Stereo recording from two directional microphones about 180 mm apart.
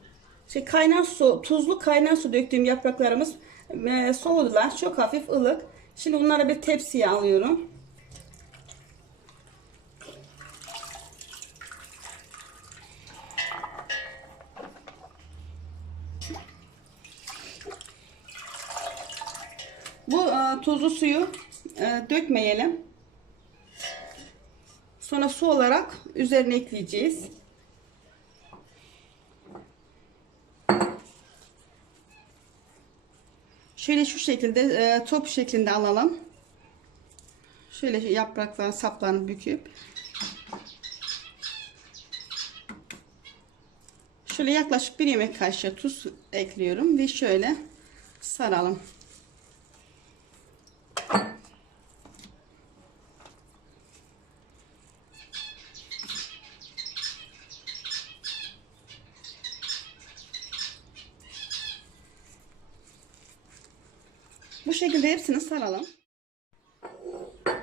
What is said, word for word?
Şey, kaynar su, tuzlu kaynar su döktüğüm yapraklarımız e, soğudular. Çok hafif ılık. Şimdi bunları bir tepsiye alıyorum. Bu e, tuzlu suyu e, dökmeyelim. Sonra su olarak üzerine ekleyeceğiz. Şöyle şu şekilde e, top şeklinde alalım. Şöyle yaprakların saplarını büküp şöyle yaklaşık bir yemek kaşığı tuz ekliyorum ve şöyle saralım. Bu şekilde hepsini saralım.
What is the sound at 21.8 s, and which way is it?
Speech, 50° right (ahead or behind).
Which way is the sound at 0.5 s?
60° right (ahead or behind).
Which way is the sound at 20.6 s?
40° right (ahead or behind).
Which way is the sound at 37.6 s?
55° right (ahead or behind).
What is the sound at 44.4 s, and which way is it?
Speech, 55° right (ahead or behind).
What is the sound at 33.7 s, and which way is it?
Speech, 50° right (ahead or behind).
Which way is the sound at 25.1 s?
55° right (ahead or behind).